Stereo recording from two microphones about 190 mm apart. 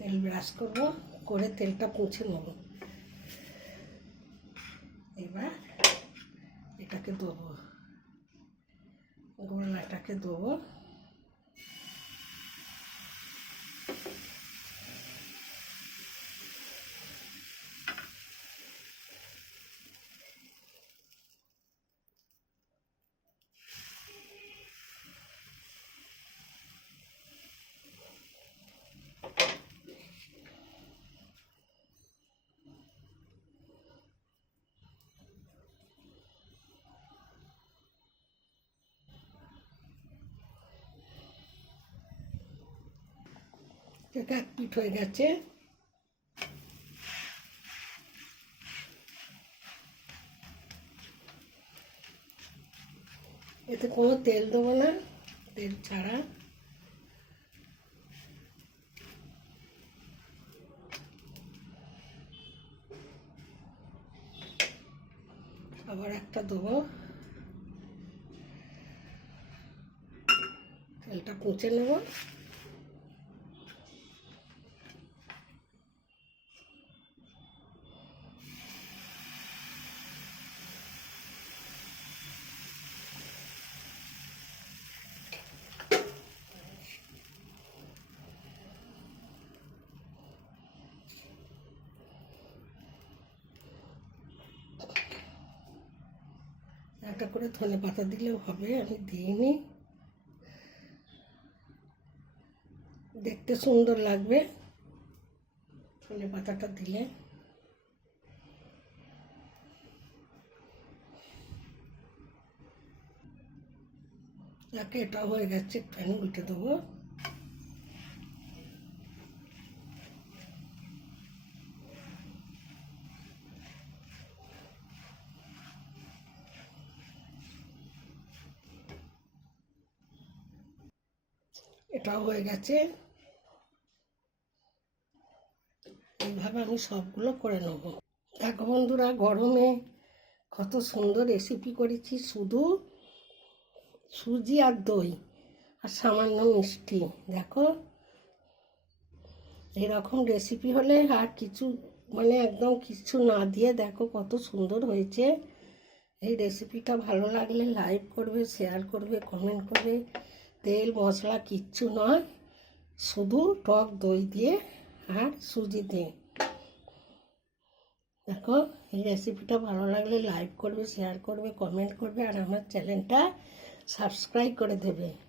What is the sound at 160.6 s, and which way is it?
Speech, 45° right (ahead or behind).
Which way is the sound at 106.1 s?
45° right (ahead or behind).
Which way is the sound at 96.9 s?
65° right (ahead or behind).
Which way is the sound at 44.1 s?
50° right (ahead or behind).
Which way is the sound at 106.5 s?
55° right (ahead or behind).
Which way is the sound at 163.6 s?
50° right (ahead or behind).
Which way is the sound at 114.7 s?
60° right (ahead or behind).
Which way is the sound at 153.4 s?
35° right (ahead or behind).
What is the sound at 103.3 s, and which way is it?
Speech, 60° right (ahead or behind).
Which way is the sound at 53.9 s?
55° right (ahead or behind).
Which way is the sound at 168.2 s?
35° right (ahead or behind).